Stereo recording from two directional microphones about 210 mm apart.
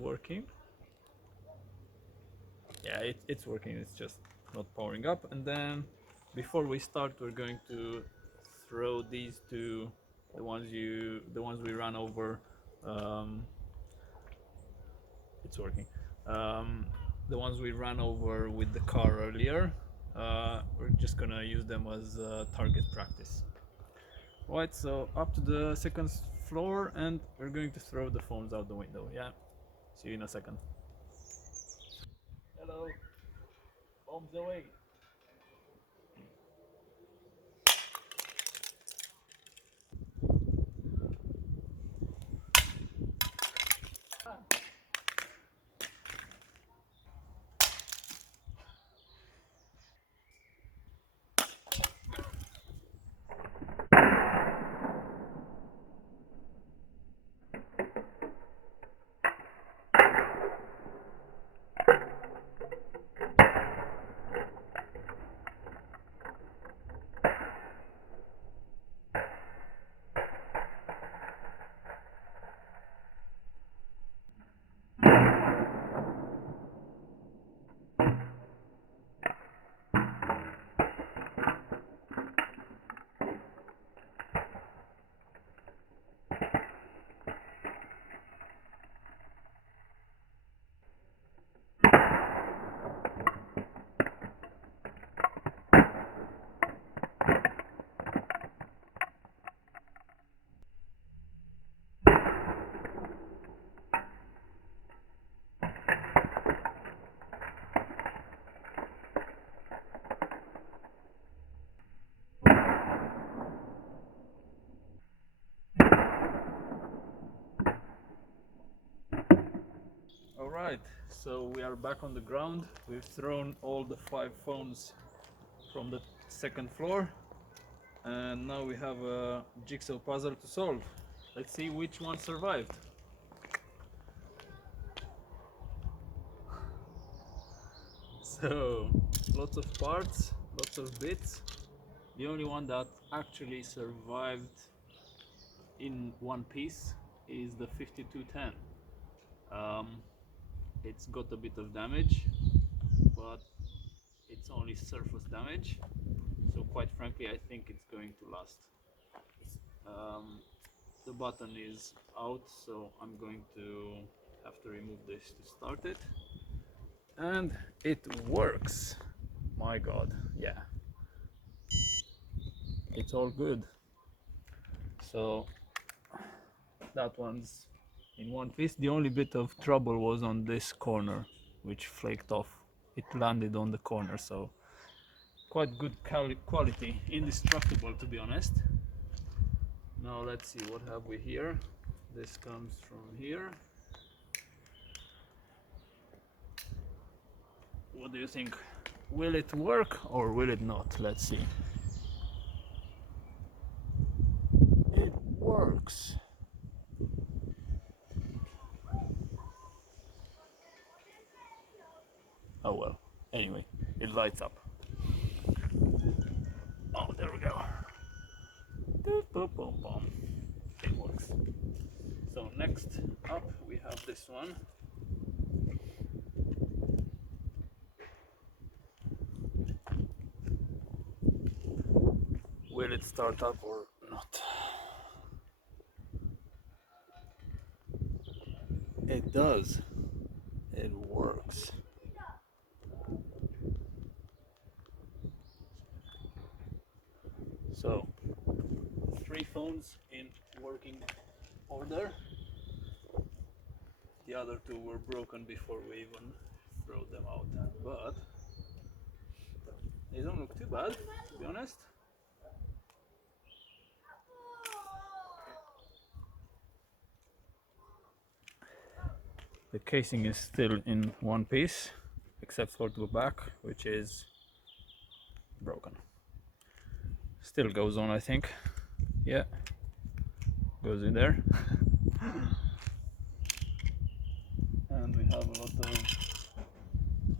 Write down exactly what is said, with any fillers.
working. Yeah, it, it's working, it's just not powering up. And then before we start, we're going to throw these two, the ones you, the ones we ran over. Um, it's working. Um, the ones we ran over with the car earlier. Uh, we're just gonna use them as uh, target practice. Right, so up to the second floor, and we're going to throw the phones out the window. Yeah, see you in a second. Hello, bombs away. Alright, so we are back on the ground. We've thrown all the five phones from the second floor, and now we have a jigsaw puzzle to solve. Let's see which one survived. So, lots of parts, lots of bits. The only one that actually survived in one piece is the fifty-two ten. Um, it's got a bit of damage, but it's only surface damage, so quite frankly I think it's going to last. Um, the button is out, so I'm going to have to remove this to start it, and it works. My god, yeah, it's all good. So that one's in one piece. The only bit of trouble was on this corner, which flaked off. It landed on the corner, so quite good quality, indestructible to be honest. Now let's see, what have we here? This comes from here. What do you think? Will it work or will it not? Let's see. It works. Oh well, anyway, it lights up. Oh, there we go. It works. So next up we have this one. Will it start up or not? It does. It works. So, three phones in working order. The other two were broken before we even throw them out, but they don't look too bad, to be honest. The casing is still in one piece, except for the back, which is broken. Still goes on, I think. Yeah, goes in there. And we have a lot of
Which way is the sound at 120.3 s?
Centre (ahead or behind).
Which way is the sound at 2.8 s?
Centre (ahead or behind).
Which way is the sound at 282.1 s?
Centre (ahead or behind).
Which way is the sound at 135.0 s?
Centre (ahead or behind).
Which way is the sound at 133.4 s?
10° right (ahead or behind).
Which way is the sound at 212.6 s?
25° right (ahead or behind).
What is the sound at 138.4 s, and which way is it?
Speech, centre (ahead or behind).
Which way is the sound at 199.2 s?
5° right (ahead or behind).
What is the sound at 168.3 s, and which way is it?
Speech, 15° right (ahead or behind).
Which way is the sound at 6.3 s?
Centre (ahead or behind).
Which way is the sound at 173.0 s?
20° right (ahead or behind).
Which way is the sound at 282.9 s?
10° right (ahead or behind).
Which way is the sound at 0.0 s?
5° right (ahead or behind).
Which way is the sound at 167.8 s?
Centre (ahead or behind).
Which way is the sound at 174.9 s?
Centre (ahead or behind).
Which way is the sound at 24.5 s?
Centre (ahead or behind).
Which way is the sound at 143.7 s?
Centre (ahead or behind).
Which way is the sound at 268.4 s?
5° left (ahead or behind).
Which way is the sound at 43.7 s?
10° left (ahead or behind).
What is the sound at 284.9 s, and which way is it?
Coin, 5° right (ahead or behind).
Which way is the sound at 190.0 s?
5° right (ahead or behind).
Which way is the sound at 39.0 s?
40° left (ahead or behind).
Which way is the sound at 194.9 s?
5° right (ahead or behind).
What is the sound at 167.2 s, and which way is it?
Speech, centre (ahead or behind).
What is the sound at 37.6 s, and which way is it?
Crushing, 5° right (ahead or behind).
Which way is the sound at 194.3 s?
10° left (ahead or behind).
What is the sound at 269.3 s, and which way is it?
Speech, 10° left (ahead or behind).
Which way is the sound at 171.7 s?
10° left (ahead or behind).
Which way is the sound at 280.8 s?
Centre (ahead or behind).